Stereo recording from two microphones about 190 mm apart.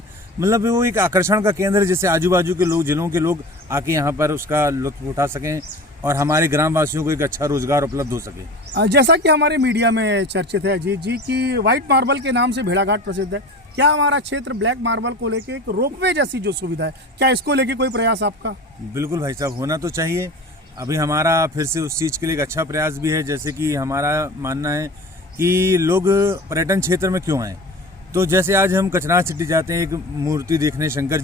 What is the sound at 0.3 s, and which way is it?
Speech, 15° right (ahead or behind).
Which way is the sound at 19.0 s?
15° right (ahead or behind).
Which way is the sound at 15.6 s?
60° right (ahead or behind).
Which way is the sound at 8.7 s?
60° right (ahead or behind).